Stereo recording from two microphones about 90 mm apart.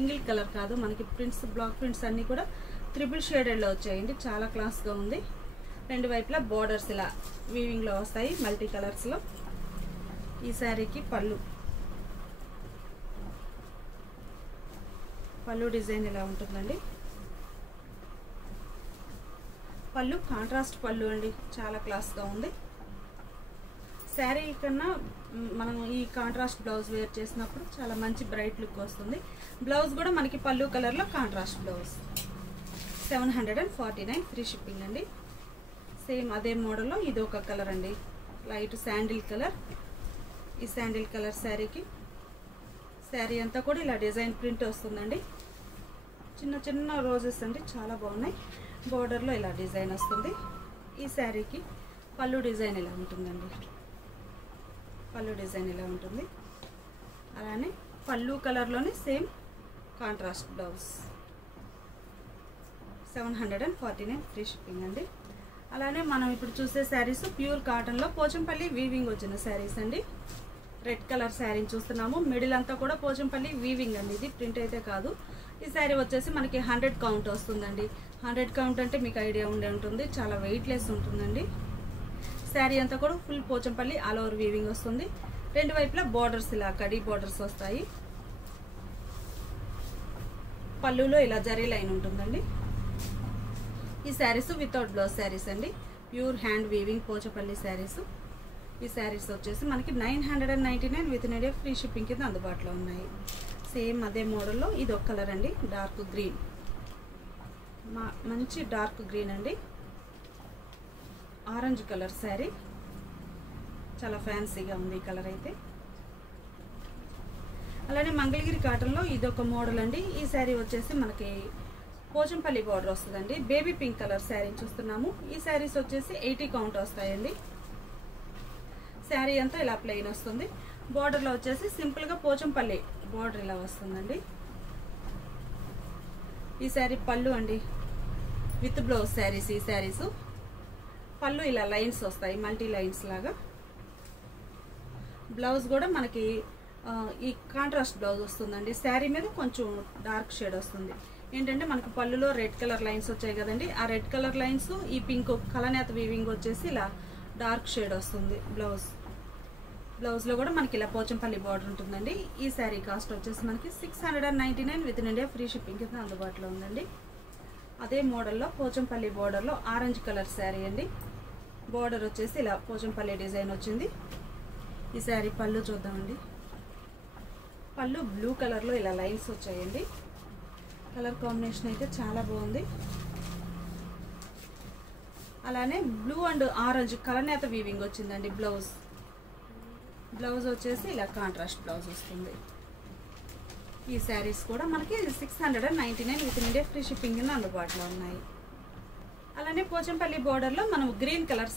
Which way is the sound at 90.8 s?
5° left (ahead or behind).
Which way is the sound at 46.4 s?
10° left (ahead or behind).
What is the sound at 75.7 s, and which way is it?
A woman's voice, centre (ahead or behind).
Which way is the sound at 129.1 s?
5° left (ahead or behind).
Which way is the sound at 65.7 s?
20° left (ahead or behind).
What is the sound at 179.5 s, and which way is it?
A woman's voice, 5° left (ahead or behind).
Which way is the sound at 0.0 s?
Centre (ahead or behind).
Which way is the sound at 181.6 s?
Centre (ahead or behind).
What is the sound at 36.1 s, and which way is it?
A woman's voice, centre (ahead or behind).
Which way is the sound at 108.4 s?
Centre (ahead or behind).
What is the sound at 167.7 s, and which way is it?
Speech, 10° left (ahead or behind).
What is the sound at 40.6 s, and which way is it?
A woman's voice, centre (ahead or behind).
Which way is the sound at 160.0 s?
5° left (ahead or behind).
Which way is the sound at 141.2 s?
10° left (ahead or behind).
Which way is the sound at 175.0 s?
Centre (ahead or behind).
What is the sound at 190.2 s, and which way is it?
A woman's voice, 5° left (ahead or behind).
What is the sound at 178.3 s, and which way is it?
Speech, 5° left (ahead or behind).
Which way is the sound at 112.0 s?
Centre (ahead or behind).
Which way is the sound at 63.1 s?
Centre (ahead or behind).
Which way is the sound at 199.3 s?
Centre (ahead or behind).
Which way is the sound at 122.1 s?
10° left (ahead or behind).